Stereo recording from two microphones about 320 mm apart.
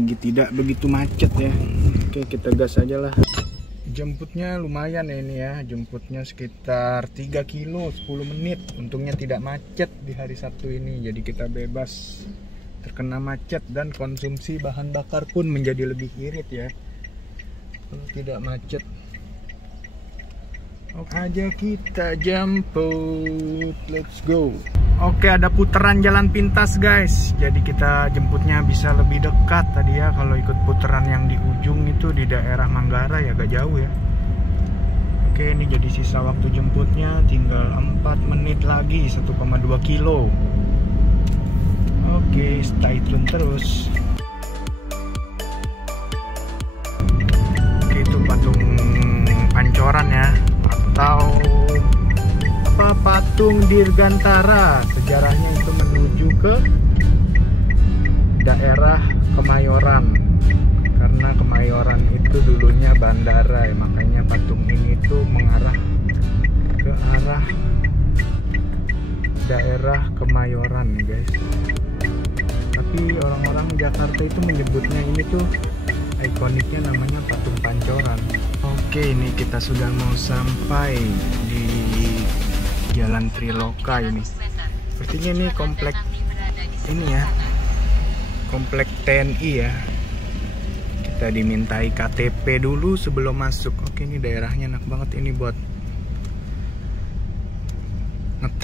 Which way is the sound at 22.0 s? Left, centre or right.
Centre.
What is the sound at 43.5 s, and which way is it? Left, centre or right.
Speech, centre.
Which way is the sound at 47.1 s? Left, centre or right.
Centre.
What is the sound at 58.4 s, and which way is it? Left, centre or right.
Speech, left.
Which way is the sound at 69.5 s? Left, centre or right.
Left.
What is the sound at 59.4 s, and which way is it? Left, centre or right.
Speech, left.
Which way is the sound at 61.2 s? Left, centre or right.
Left.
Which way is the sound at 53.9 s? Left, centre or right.
Left.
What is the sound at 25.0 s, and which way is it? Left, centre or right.
Speech, centre.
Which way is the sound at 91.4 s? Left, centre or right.
Centre.